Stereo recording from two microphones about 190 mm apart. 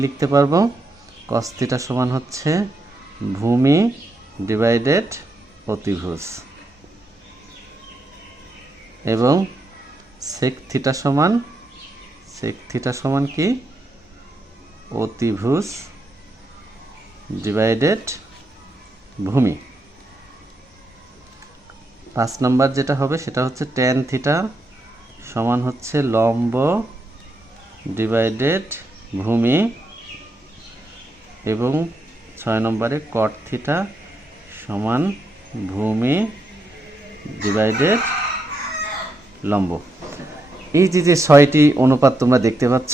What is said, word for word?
লিখতে পারবো cos theta সমান হচ্ছে ভূমি ডিভাইডেড অতিভুজ এবং sec থিটা সমান sec থিটা সমান কি অতিভুজ ডিভাইডেড ভূমি। পাঁচ নাম্বার যেটা হবে সেটা হচ্ছে tan থিটা সমান হচ্ছে লম্ব ডিভাইডেড ভূমি এবং ছয় নম্বরে cot থিটা সমান ভূমি ডিভাইডেড লম্ব। এই যে যে ছয়টি অনুপাত তোমরা দেখতে পাচ্ছ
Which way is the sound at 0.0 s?
20° right (ahead or behind).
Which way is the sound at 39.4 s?
10° right (ahead or behind).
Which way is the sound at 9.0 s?
15° right (ahead or behind).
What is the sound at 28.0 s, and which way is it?
Speech, 10° right (ahead or behind).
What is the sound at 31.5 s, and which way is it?
Speech, 15° right (ahead or behind).